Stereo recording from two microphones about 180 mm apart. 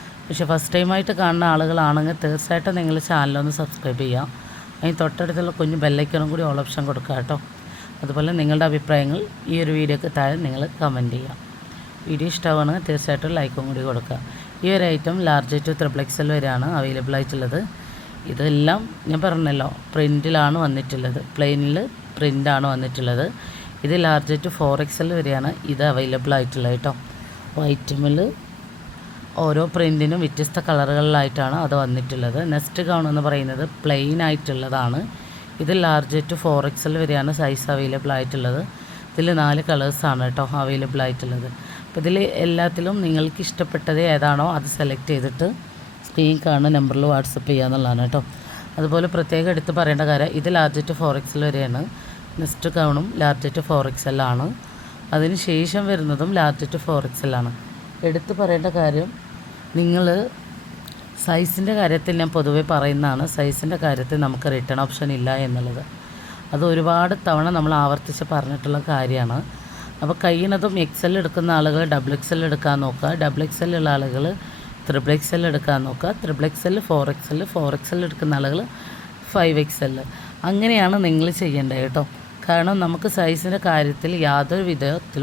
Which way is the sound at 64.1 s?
5° left (ahead or behind).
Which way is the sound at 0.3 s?
10° left (ahead or behind).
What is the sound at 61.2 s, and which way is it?
Speech, 20° left (ahead or behind).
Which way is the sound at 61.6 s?
5° left (ahead or behind).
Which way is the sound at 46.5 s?
35° left (ahead or behind).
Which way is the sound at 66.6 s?
5° left (ahead or behind).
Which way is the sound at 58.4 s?
35° left (ahead or behind).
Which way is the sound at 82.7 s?
5° right (ahead or behind).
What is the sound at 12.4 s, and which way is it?
Speech, centre (ahead or behind).